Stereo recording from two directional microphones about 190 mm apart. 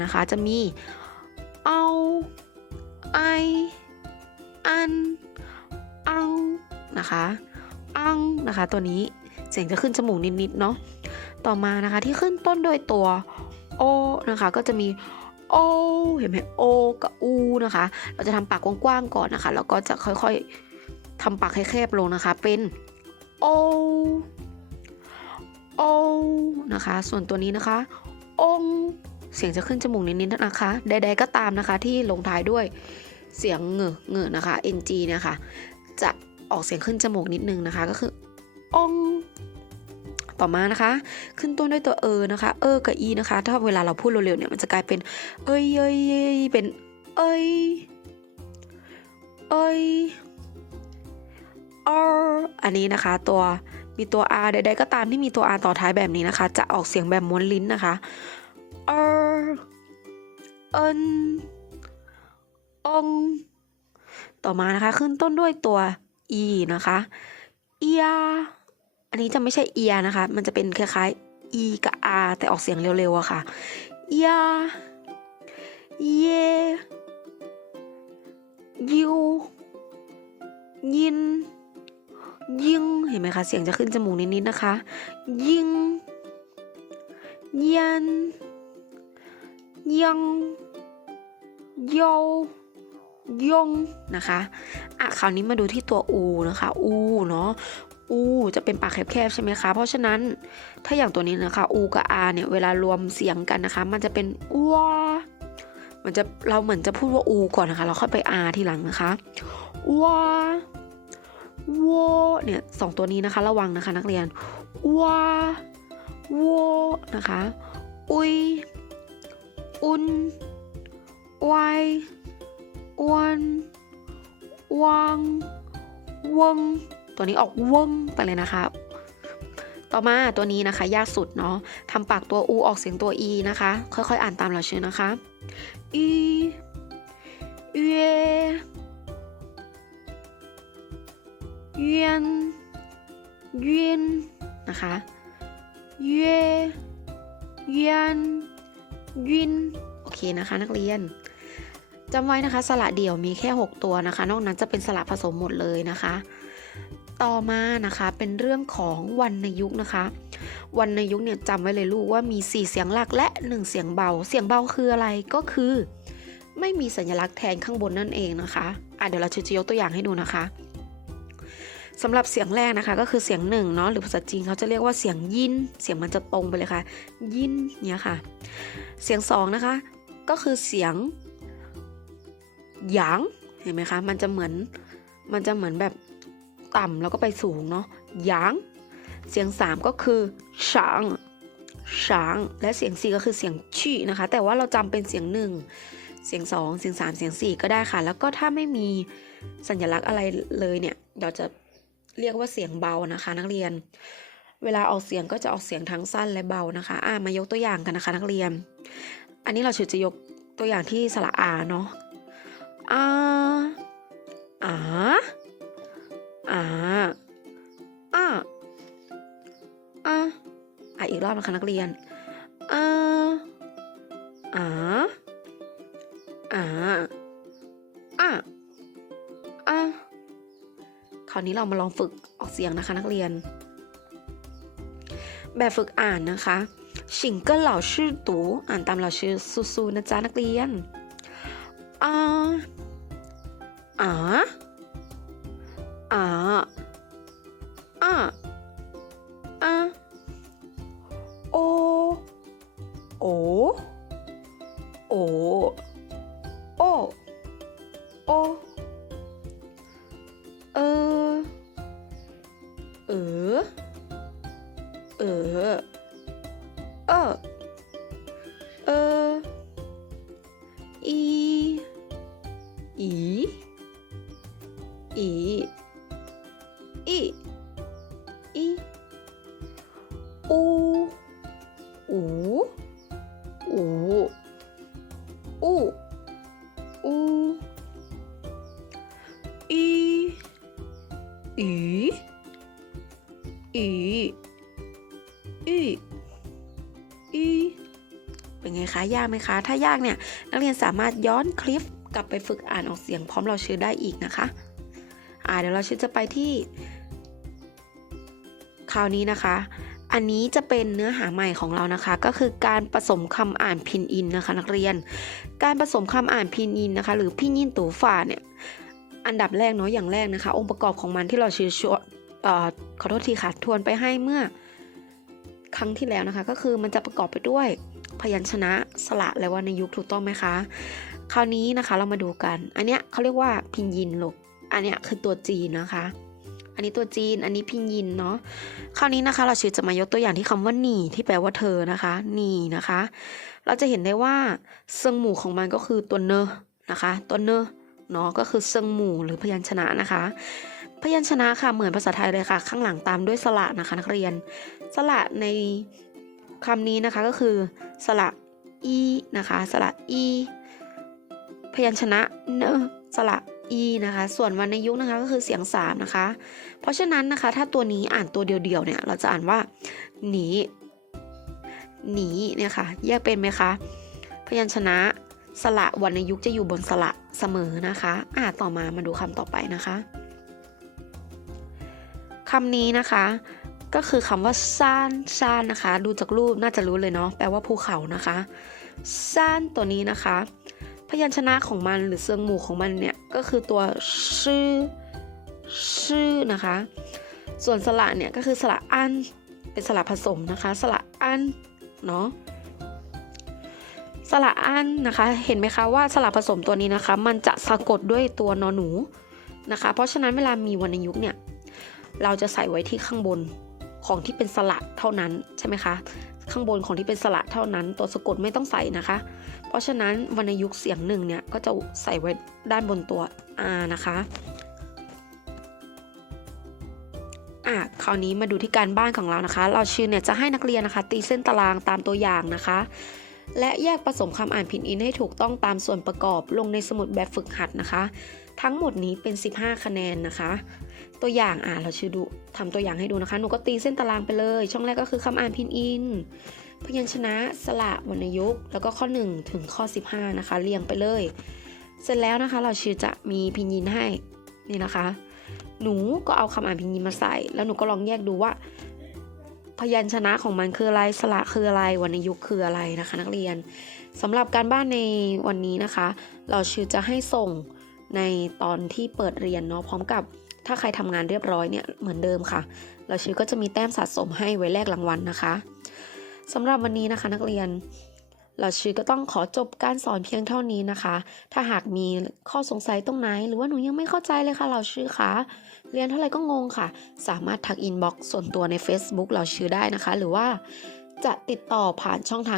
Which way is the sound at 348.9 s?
50° left (ahead or behind).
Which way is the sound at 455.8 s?
40° left (ahead or behind).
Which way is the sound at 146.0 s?
55° left (ahead or behind).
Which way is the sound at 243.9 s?
65° left (ahead or behind).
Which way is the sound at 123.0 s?
60° left (ahead or behind).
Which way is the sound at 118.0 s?
60° left (ahead or behind).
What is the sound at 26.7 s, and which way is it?
Speech, 60° left (ahead or behind).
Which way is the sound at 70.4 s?
65° left (ahead or behind).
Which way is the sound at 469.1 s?
45° left (ahead or behind).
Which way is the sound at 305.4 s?
60° left (ahead or behind).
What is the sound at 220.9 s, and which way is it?
Speech, 60° left (ahead or behind).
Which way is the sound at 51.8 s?
55° left (ahead or behind).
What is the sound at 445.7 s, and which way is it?
Speech, 50° left (ahead or behind).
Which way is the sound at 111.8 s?
55° left (ahead or behind).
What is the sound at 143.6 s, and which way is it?
Speech, 55° left (ahead or behind).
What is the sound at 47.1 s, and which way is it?
Speech, 50° left (ahead or behind).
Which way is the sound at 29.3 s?
60° left (ahead or behind).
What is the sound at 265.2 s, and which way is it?
Speech, 60° left (ahead or behind).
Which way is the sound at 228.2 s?
60° left (ahead or behind).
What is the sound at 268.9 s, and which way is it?
Music, 55° left (ahead or behind).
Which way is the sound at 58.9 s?
70° left (ahead or behind).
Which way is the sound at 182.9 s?
65° left (ahead or behind).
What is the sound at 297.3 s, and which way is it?
Music, 55° left (ahead or behind).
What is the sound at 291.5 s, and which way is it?
Music, 60° left (ahead or behind).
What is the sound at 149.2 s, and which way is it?
Speech, 50° left (ahead or behind).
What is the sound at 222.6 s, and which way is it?
Music, 65° left (ahead or behind).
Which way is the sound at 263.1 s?
60° left (ahead or behind).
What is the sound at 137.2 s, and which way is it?
Music, 55° left (ahead or behind).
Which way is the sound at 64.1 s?
65° left (ahead or behind).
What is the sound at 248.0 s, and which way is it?
Speech, 60° left (ahead or behind).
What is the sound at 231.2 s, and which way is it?
Speech, 55° left (ahead or behind).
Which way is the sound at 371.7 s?
60° left (ahead or behind).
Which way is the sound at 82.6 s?
60° left (ahead or behind).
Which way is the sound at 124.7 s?
60° left (ahead or behind).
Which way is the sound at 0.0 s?
60° left (ahead or behind).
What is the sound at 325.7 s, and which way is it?
Speech, 55° left (ahead or behind).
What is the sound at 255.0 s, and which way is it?
Music, 65° left (ahead or behind).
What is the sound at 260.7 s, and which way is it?
Music, 55° left (ahead or behind).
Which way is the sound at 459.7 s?
50° left (ahead or behind).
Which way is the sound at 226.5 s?
60° left (ahead or behind).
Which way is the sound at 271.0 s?
60° left (ahead or behind).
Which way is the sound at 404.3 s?
60° left (ahead or behind).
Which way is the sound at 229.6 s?
55° left (ahead or behind).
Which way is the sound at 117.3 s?
70° left (ahead or behind).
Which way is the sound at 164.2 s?
60° left (ahead or behind).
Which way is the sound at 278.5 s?
60° left (ahead or behind).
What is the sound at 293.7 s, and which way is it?
Music, 55° left (ahead or behind).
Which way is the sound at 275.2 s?
60° left (ahead or behind).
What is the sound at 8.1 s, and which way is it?
A woman's voice, 40° left (ahead or behind).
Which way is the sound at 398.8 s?
60° left (ahead or behind).